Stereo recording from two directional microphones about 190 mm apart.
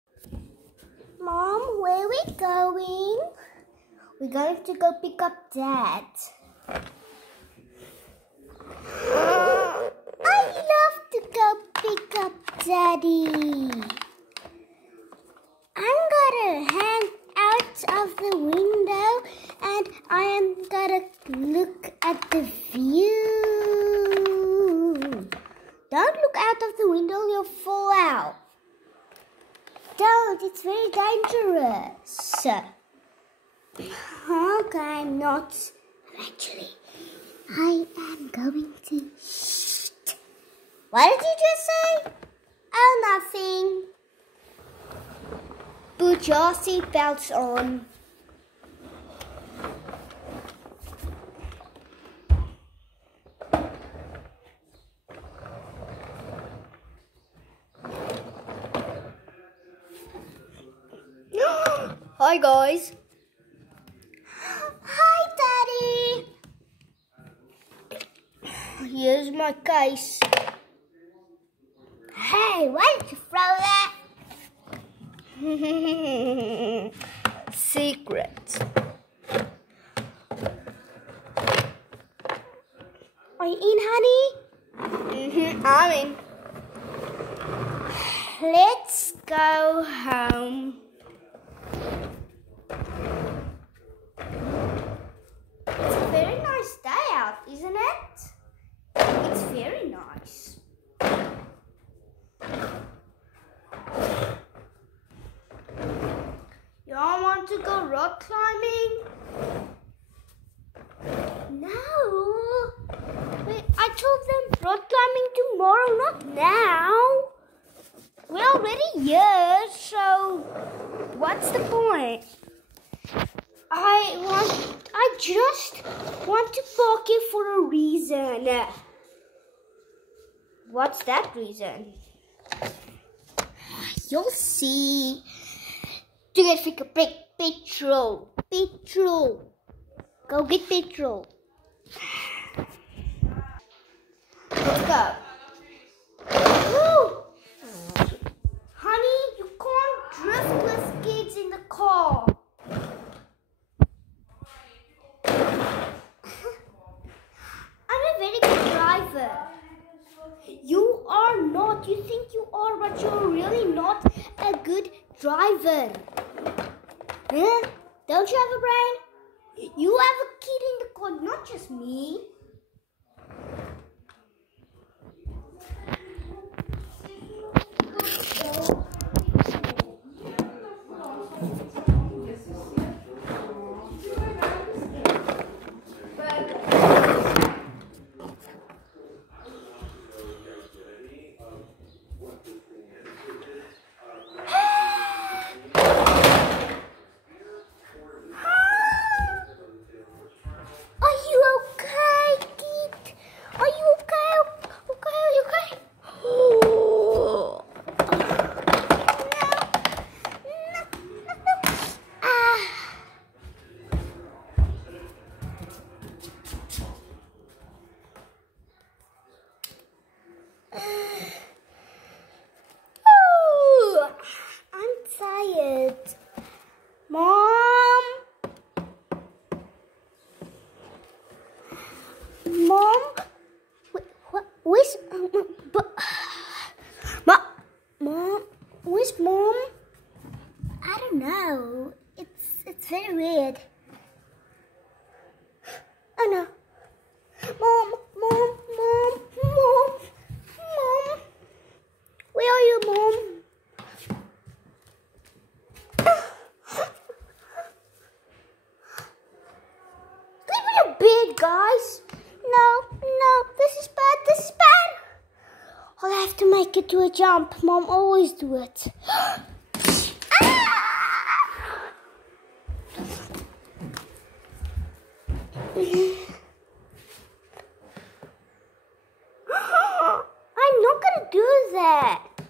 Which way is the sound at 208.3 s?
5° left (ahead or behind).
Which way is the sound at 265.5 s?
15° left (ahead or behind).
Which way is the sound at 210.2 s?
Centre (ahead or behind).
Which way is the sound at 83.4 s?
10° left (ahead or behind).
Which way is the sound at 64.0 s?
10° right (ahead or behind).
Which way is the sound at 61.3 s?
Centre (ahead or behind).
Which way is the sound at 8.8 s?
5° left (ahead or behind).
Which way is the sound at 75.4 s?
Centre (ahead or behind).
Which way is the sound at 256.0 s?
Centre (ahead or behind).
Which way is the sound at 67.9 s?
10° left (ahead or behind).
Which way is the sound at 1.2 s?
15° right (ahead or behind).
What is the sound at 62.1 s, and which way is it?
Speech, centre (ahead or behind).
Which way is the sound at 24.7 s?
10° right (ahead or behind).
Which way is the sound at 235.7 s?
Centre (ahead or behind).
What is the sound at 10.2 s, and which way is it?
Child singing, 5° right (ahead or behind).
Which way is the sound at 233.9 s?
Centre (ahead or behind).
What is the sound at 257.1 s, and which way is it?
Dog, 5° left (ahead or behind).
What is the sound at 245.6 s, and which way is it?
Wail, 5° left (ahead or behind).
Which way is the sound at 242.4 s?
Centre (ahead or behind).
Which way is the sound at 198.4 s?
Centre (ahead or behind).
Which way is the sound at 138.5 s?
45° left (ahead or behind).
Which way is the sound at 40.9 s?
Centre (ahead or behind).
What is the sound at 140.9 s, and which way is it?
Speech, 10° left (ahead or behind).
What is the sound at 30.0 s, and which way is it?
A child's voice, 20° right (ahead or behind).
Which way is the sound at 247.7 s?
20° left (ahead or behind).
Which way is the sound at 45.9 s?
Centre (ahead or behind).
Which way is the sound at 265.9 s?
5° left (ahead or behind).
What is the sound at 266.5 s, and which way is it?
Speech, 25° left (ahead or behind).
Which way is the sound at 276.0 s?
15° left (ahead or behind).